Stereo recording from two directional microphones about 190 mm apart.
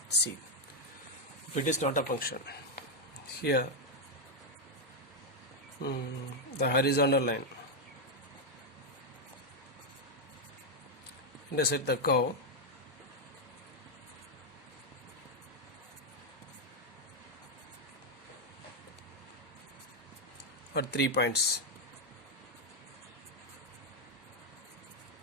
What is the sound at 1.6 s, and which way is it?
Speech, 40° left (ahead or behind).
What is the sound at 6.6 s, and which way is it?
A man's voice, 60° left (ahead or behind).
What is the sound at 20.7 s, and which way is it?
A man's voice, 60° left (ahead or behind).